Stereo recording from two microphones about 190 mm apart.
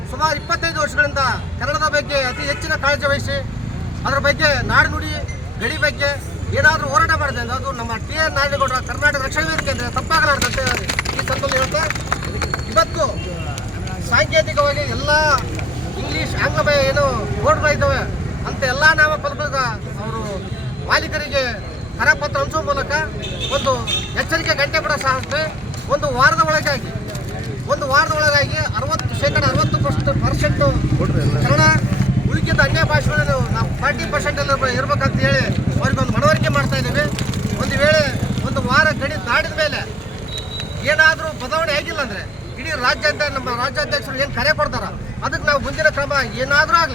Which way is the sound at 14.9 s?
20° right (ahead or behind).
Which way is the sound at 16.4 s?
5° right (ahead or behind).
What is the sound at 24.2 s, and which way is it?
Speech, 5° right (ahead or behind).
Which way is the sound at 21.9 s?
5° right (ahead or behind).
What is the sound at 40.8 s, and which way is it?
Speech, centre (ahead or behind).